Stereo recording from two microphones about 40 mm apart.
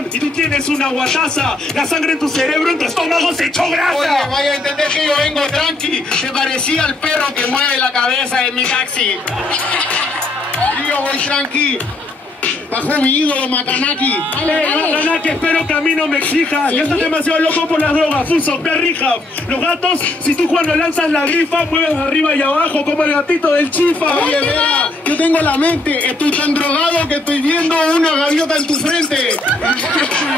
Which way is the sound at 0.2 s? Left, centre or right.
Left.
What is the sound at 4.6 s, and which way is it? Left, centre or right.
A man's voice, left.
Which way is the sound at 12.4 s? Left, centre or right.
Left.